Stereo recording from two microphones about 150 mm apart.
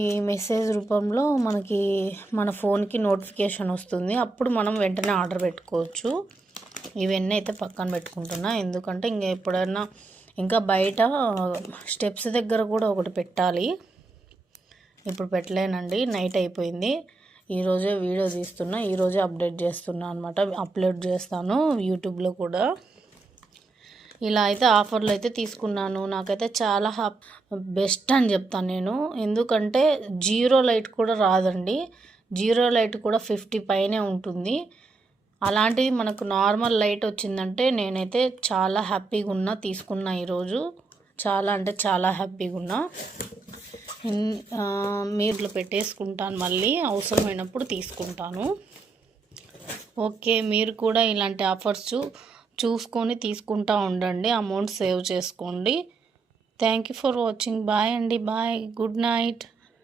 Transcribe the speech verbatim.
ఈ మెసేజ్ రూపంలో మనకి మన ఫోన్కి నోటిఫికేషన్ వస్తుంది. అప్పుడు మనం వెంటనే ఆర్డర్ పెట్టుకోవచ్చు. ఇవన్నీ అయితే పక్కన పెట్టుకుంటున్నా, ఎందుకంటే ఇంకా ఎప్పుడైనా ఇంకా బయట స్టెప్స్ దగ్గర కూడా ఒకటి పెట్టాలి. ఇప్పుడు పెట్టలేనండి, నైట్ అయిపోయింది. ఈరోజే వీడియో తీస్తున్నా, ఈరోజే అప్డేట్ చేస్తున్నా అనమాట. అప్లోడ్ చేస్తాను యూట్యూబ్లో కూడా. ఇలా అయితే ఆఫర్లు అయితే తీసుకున్నాను. నాకైతే చాలా బెస్ట్ అని చెప్తాను నేను, ఎందుకంటే జీరో లైట్ కూడా రాదండి. జీరో లైట్ కూడా ఫిఫ్టీ పైనే ఉంటుంది. అలాంటిది మనకు నార్మల్ లైట్ వచ్చిందంటే నేనైతే చాలా హ్యాపీగా ఉన్నా. తీసుకున్నా ఈరోజు, చాలా అంటే చాలా హ్యాపీగా ఉన్నా. మీరులో పెట్టేసుకుంటాను, మళ్ళీ అవసరమైనప్పుడు తీసుకుంటాను. ఓకే, మీరు కూడా ఇలాంటి ఆఫర్స్ చూసుకొని తీసుకుంటూ ఉండండి, అమౌంట్ సేవ్ చేసుకోండి. Thank you for watching. Bye అండి, బాయ్, గుడ్ నైట్.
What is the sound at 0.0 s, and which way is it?
A woman's voice, 20° left (ahead or behind).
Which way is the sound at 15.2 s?
Centre (ahead or behind).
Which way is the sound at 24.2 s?
Centre (ahead or behind).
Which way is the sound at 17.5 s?
10° left (ahead or behind).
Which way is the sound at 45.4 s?
10° right (ahead or behind).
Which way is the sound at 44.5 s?
20° left (ahead or behind).